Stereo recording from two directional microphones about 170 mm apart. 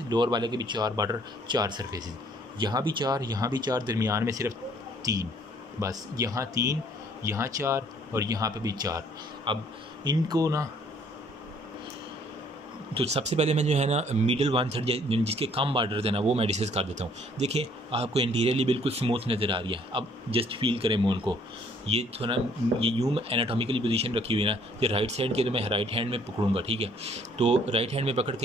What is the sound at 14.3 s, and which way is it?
Speech, 35° right (ahead or behind).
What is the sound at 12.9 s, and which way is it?
Speech, 40° right (ahead or behind).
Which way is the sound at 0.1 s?
25° right (ahead or behind).